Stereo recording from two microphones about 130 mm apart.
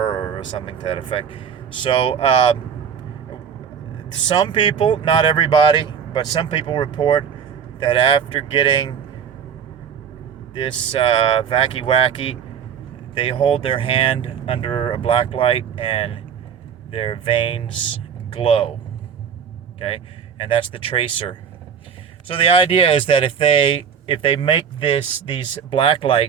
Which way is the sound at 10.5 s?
35° left (ahead or behind).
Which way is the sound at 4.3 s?
35° left (ahead or behind).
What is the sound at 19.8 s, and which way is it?
Speech, 45° left (ahead or behind).